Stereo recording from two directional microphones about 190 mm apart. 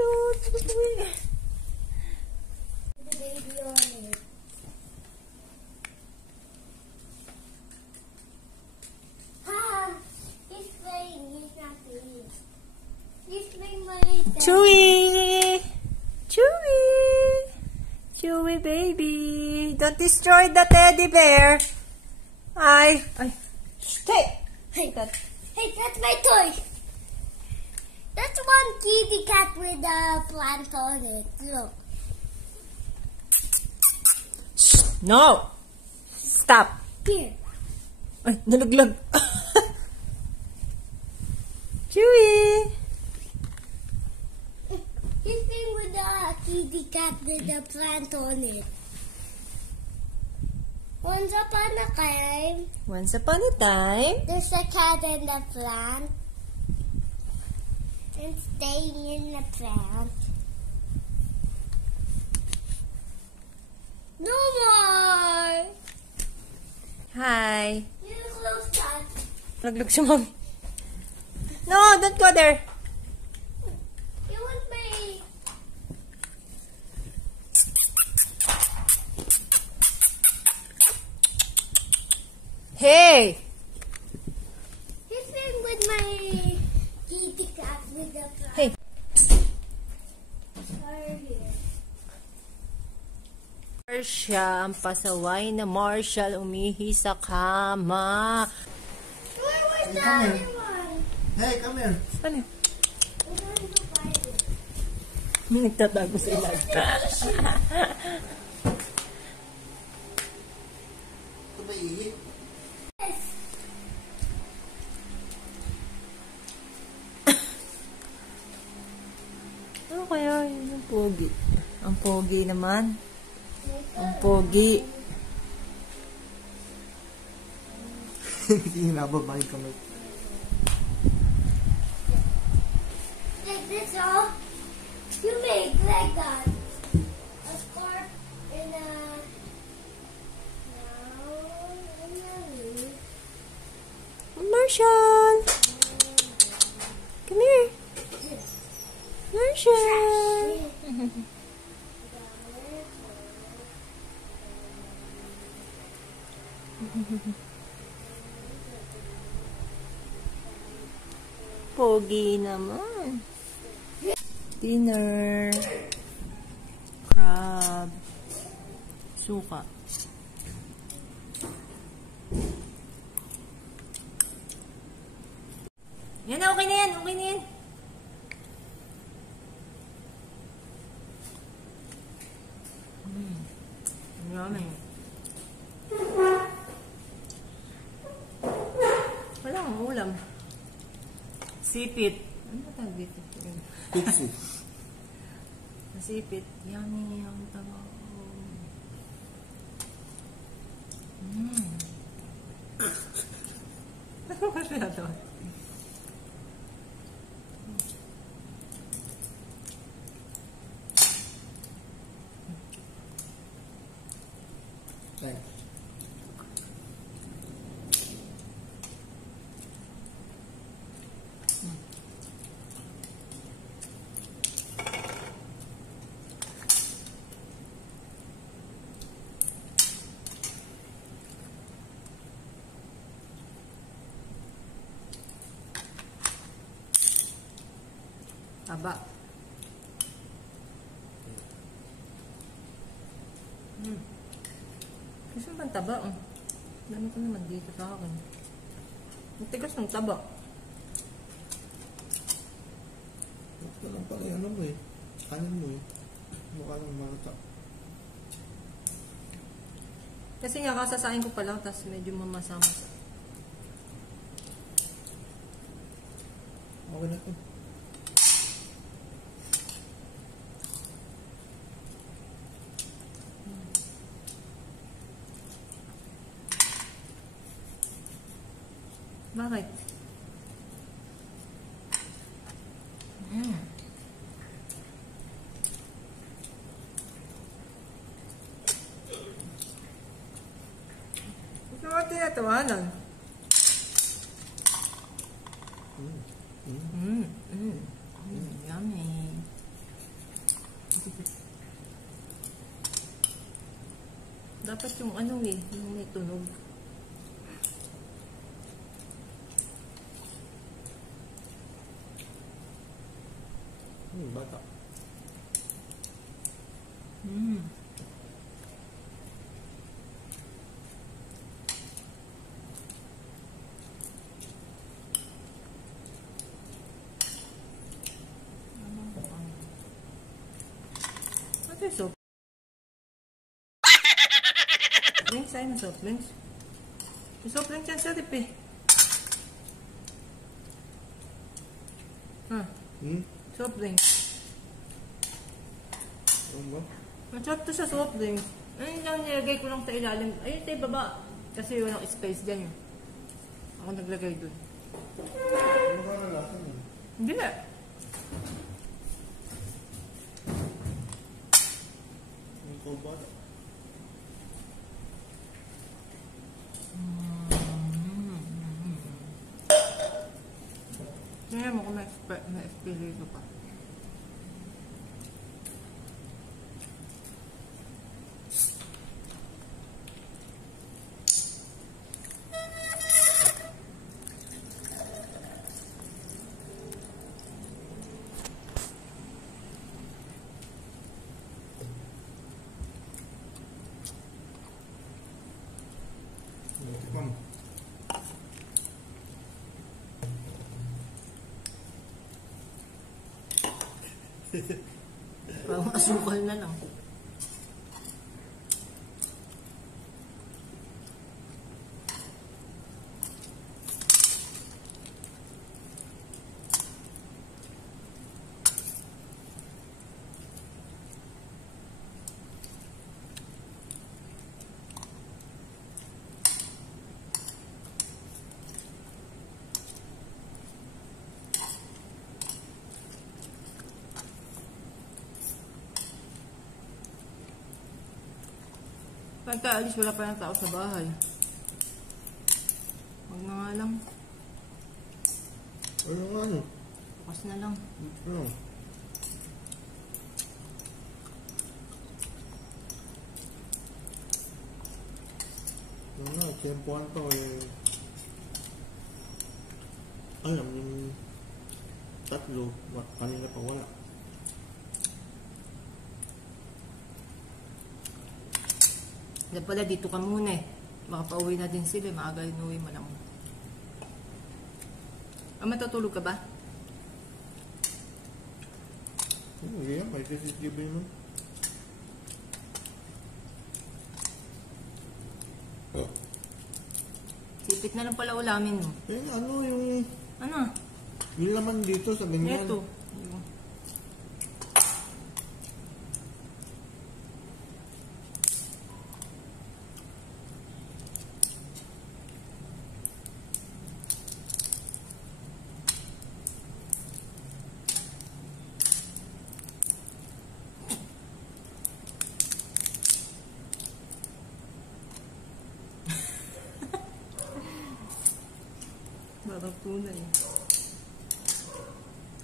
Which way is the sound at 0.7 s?
10° right (ahead or behind).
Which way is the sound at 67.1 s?
Centre (ahead or behind).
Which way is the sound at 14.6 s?
35° left (ahead or behind).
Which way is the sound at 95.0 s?
5° left (ahead or behind).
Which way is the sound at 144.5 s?
Centre (ahead or behind).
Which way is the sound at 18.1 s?
10° right (ahead or behind).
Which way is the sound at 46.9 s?
55° right (ahead or behind).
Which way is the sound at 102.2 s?
10° left (ahead or behind).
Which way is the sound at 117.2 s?
Centre (ahead or behind).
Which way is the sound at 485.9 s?
40° left (ahead or behind).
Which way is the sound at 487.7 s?
Centre (ahead or behind).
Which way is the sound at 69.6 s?
Centre (ahead or behind).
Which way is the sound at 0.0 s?
Centre (ahead or behind).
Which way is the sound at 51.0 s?
40° right (ahead or behind).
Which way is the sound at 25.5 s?
40° right (ahead or behind).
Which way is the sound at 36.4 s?
10° right (ahead or behind).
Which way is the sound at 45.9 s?
35° right (ahead or behind).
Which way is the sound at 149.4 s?
Centre (ahead or behind).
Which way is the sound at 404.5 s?
45° left (ahead or behind).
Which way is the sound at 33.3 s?
15° right (ahead or behind).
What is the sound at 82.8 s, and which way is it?
A woman's voice, 5° right (ahead or behind).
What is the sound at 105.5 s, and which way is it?
Speech, 15° left (ahead or behind).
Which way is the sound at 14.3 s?
15° left (ahead or behind).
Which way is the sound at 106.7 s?
5° left (ahead or behind).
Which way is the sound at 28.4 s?
10° right (ahead or behind).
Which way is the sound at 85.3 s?
65° left (ahead or behind).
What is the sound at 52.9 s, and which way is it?
A woman's voice, 15° right (ahead or behind).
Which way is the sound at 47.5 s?
60° right (ahead or behind).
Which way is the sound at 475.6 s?
Centre (ahead or behind).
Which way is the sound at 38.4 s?
25° right (ahead or behind).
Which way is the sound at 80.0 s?
10° left (ahead or behind).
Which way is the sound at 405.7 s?
Centre (ahead or behind).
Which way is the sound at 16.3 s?
10° right (ahead or behind).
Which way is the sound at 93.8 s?
Centre (ahead or behind).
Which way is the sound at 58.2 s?
35° right (ahead or behind).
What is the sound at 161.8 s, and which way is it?
Speech, centre (ahead or behind).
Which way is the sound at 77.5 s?
10° right (ahead or behind).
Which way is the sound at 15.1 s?
5° left (ahead or behind).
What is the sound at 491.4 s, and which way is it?
A man's voice, 35° left (ahead or behind).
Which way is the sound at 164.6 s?
15° left (ahead or behind).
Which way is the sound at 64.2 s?
60° right (ahead or behind).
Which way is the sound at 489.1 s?
35° left (ahead or behind).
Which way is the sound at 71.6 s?
5° right (ahead or behind).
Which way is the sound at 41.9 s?
10° right (ahead or behind).